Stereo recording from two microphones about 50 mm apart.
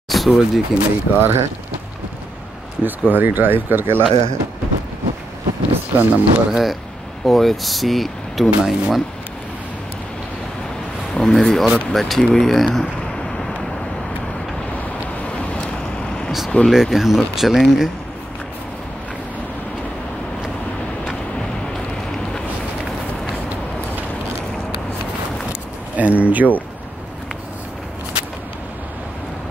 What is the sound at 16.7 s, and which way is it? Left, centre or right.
Speech, centre.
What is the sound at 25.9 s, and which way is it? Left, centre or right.
Speech, right.